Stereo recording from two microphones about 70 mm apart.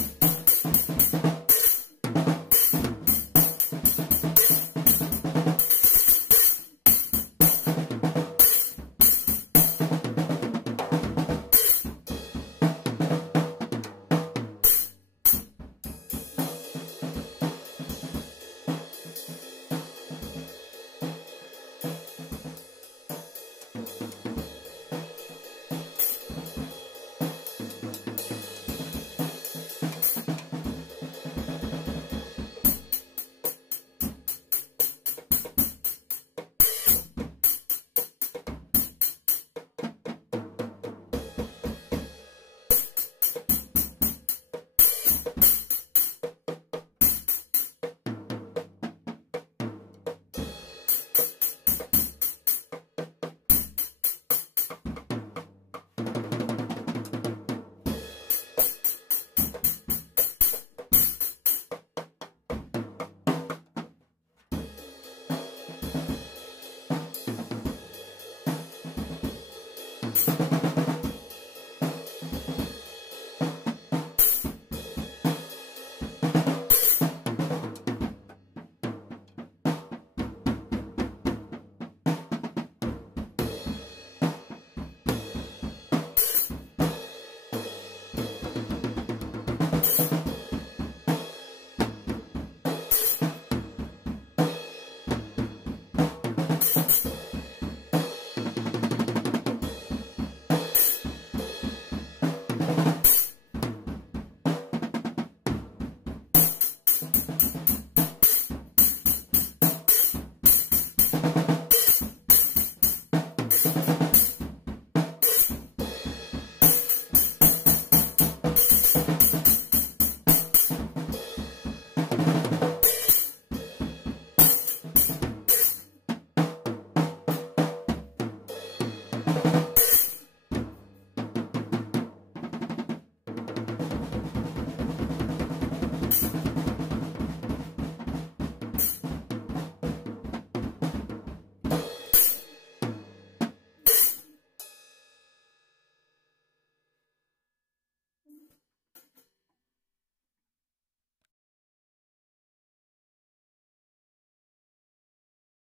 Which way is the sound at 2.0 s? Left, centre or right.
Left.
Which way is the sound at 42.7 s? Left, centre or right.
Left.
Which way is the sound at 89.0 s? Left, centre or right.
Left.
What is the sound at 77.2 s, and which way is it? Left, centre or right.
Drum, left.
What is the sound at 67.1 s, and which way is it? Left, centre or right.
Cymbal, left.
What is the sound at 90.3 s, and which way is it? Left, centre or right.
Drum kit, left.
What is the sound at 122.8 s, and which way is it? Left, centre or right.
Music, left.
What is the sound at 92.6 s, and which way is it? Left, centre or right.
Drum kit, left.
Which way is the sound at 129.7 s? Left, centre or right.
Left.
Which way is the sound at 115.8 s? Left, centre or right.
Left.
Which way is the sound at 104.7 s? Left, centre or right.
Left.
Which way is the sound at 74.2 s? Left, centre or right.
Left.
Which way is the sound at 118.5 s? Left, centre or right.
Left.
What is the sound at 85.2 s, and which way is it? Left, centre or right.
Drum, left.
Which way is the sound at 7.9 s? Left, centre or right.
Left.